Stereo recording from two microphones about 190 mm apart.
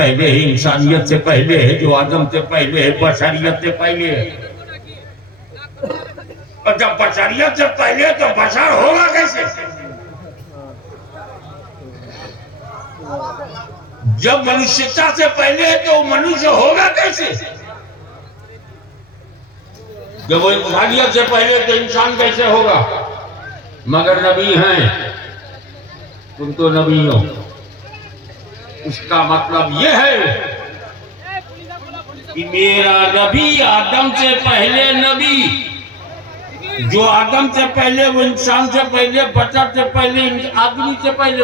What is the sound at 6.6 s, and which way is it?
A man's voice, 50° left (ahead or behind).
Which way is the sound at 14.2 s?
50° left (ahead or behind).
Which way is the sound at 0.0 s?
50° left (ahead or behind).